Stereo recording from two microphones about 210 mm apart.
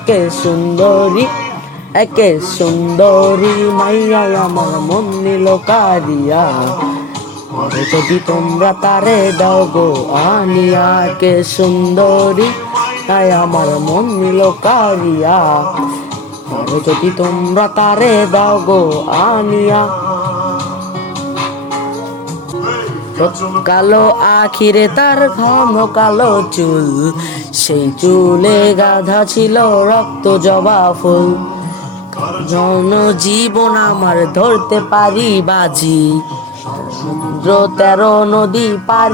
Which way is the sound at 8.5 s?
40° left (ahead or behind).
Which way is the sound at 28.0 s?
30° left (ahead or behind).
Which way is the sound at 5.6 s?
35° left (ahead or behind).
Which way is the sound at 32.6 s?
45° left (ahead or behind).